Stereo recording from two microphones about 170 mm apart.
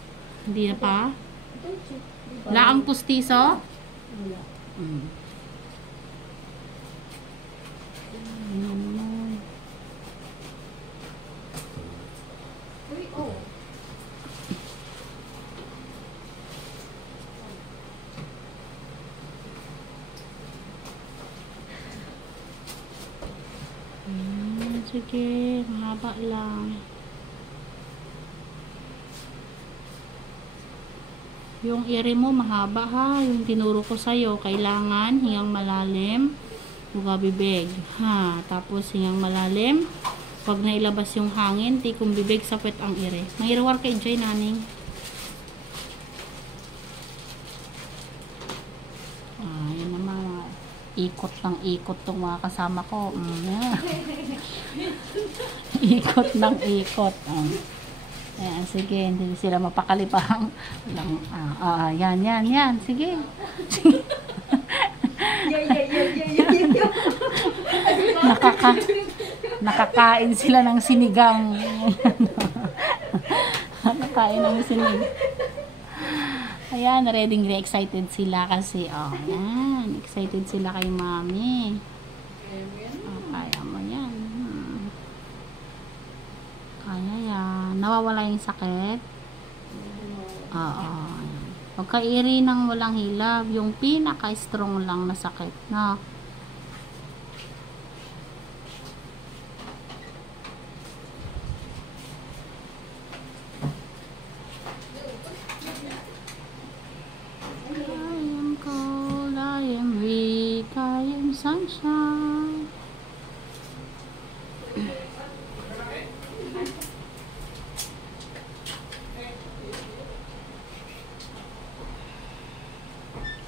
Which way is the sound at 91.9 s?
25° right (ahead or behind).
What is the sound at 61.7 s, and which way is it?
A woman's voice, 10° right (ahead or behind).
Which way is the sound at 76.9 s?
30° right (ahead or behind).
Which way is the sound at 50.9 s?
30° right (ahead or behind).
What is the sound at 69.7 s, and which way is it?
A woman's voice, 10° right (ahead or behind).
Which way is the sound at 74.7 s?
20° right (ahead or behind).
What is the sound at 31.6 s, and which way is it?
Speech, 35° right (ahead or behind).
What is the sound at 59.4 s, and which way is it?
A woman's voice, 10° right (ahead or behind).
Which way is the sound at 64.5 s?
10° right (ahead or behind).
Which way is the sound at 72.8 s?
20° right (ahead or behind).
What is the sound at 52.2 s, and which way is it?
A woman's voice, 15° right (ahead or behind).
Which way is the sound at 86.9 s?
20° right (ahead or behind).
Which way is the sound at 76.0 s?
10° right (ahead or behind).